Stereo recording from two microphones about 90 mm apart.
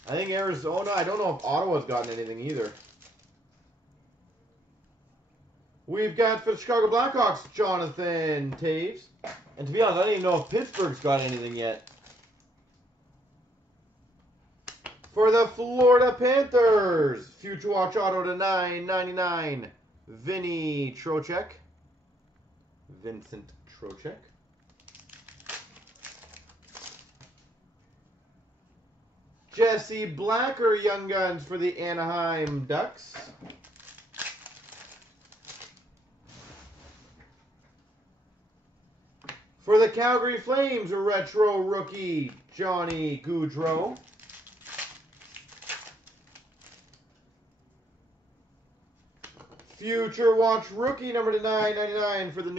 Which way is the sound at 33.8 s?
20° right (ahead or behind).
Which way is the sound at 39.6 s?
45° right (ahead or behind).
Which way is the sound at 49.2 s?
25° right (ahead or behind).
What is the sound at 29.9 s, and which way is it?
A man's voice, 40° right (ahead or behind).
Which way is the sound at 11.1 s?
40° right (ahead or behind).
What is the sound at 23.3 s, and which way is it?
Speech, 40° right (ahead or behind).